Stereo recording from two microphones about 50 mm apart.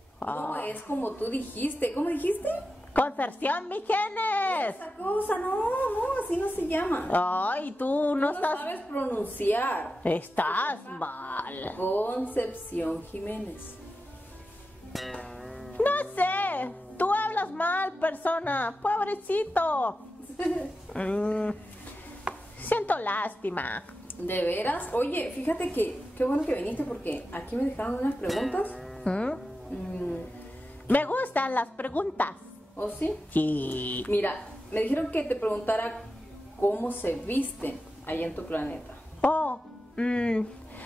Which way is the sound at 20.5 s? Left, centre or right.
Left.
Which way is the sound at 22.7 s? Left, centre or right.
Left.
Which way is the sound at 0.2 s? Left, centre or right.
Left.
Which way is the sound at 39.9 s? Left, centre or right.
Left.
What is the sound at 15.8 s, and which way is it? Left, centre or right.
Music, left.